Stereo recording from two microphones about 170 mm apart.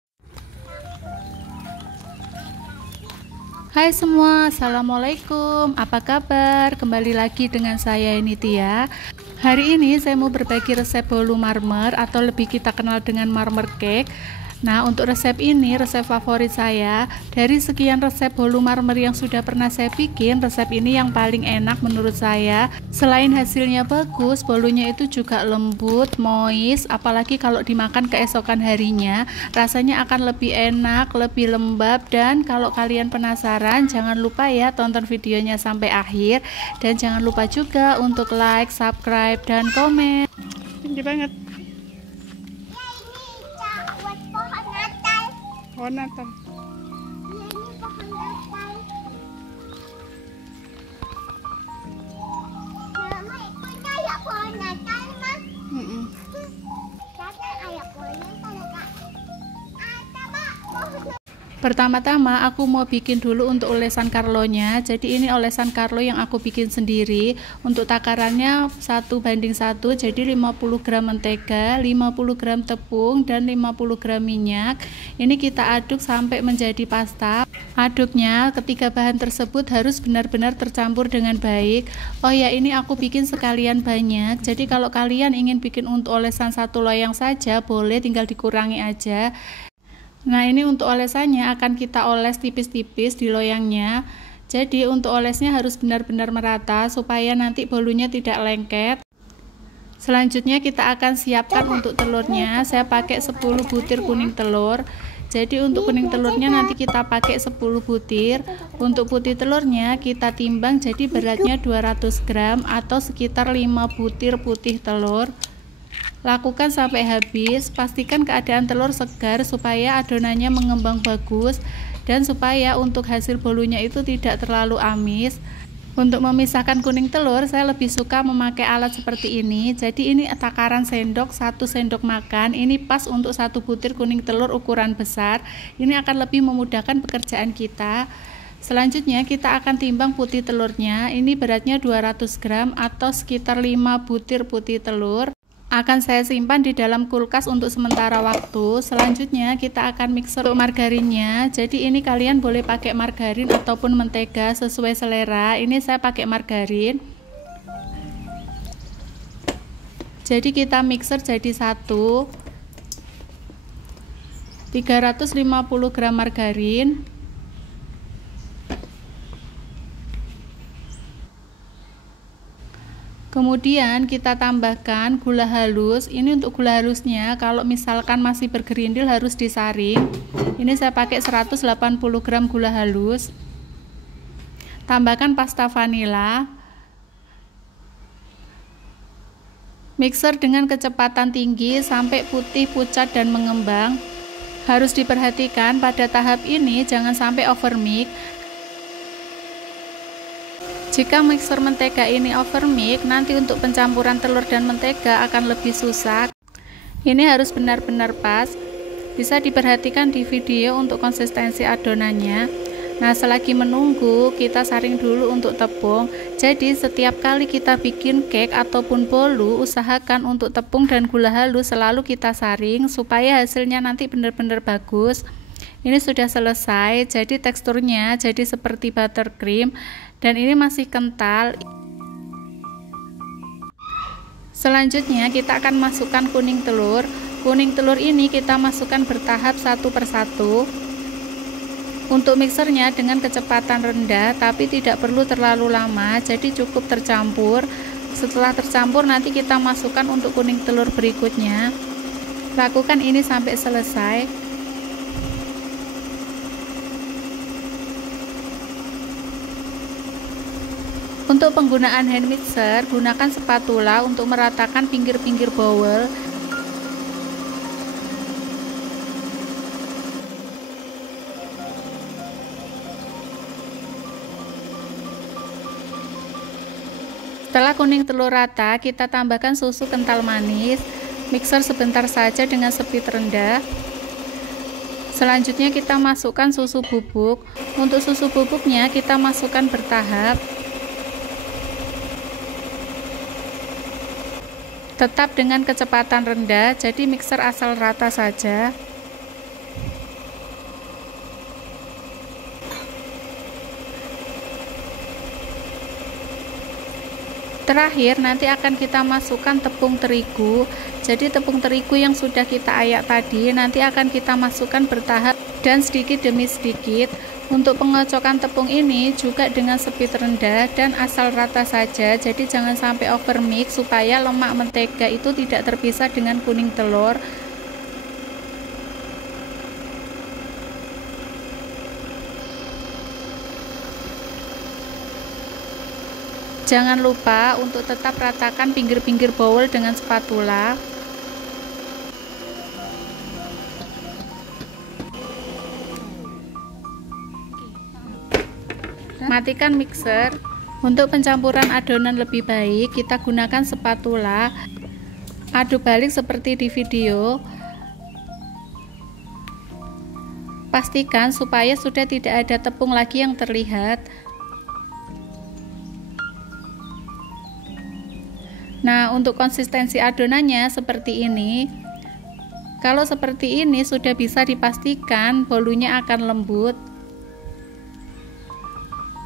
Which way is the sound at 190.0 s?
50° right (ahead or behind).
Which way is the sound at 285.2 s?
55° right (ahead or behind).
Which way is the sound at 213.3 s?
55° right (ahead or behind).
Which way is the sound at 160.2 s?
45° right (ahead or behind).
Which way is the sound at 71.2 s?
50° right (ahead or behind).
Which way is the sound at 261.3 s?
55° right (ahead or behind).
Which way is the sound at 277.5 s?
55° right (ahead or behind).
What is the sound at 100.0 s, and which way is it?
Speech, 50° right (ahead or behind).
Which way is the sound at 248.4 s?
60° right (ahead or behind).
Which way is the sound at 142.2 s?
50° right (ahead or behind).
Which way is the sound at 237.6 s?
50° right (ahead or behind).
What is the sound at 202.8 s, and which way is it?
A woman's voice, 65° right (ahead or behind).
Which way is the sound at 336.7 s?
60° right (ahead or behind).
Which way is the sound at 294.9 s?
60° right (ahead or behind).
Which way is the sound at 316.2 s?
50° right (ahead or behind).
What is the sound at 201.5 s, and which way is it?
A woman's voice, 60° right (ahead or behind).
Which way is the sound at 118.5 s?
50° right (ahead or behind).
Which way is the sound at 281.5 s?
55° right (ahead or behind).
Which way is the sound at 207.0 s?
55° right (ahead or behind).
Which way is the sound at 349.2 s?
60° right (ahead or behind).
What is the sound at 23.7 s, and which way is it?
A woman's voice, 55° right (ahead or behind).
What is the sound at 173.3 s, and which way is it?
A woman's voice, 45° right (ahead or behind).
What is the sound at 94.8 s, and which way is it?
A woman's voice, 40° right (ahead or behind).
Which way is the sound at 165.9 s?
45° right (ahead or behind).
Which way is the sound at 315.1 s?
60° right (ahead or behind).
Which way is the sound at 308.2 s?
60° right (ahead or behind).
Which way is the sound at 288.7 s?
60° right (ahead or behind).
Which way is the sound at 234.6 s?
55° right (ahead or behind).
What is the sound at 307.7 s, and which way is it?
A woman's voice, 60° right (ahead or behind).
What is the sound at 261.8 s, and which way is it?
A woman's voice, 60° right (ahead or behind).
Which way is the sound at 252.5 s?
55° right (ahead or behind).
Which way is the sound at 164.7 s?
45° right (ahead or behind).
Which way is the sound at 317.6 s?
50° right (ahead or behind).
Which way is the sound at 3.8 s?
60° right (ahead or behind).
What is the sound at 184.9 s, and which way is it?
A woman's voice, 55° right (ahead or behind).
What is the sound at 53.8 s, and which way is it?
Children playing, 5° left (ahead or behind).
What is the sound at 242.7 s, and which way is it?
Speech, 55° right (ahead or behind).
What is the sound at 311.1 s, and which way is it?
A woman's voice, 60° right (ahead or behind).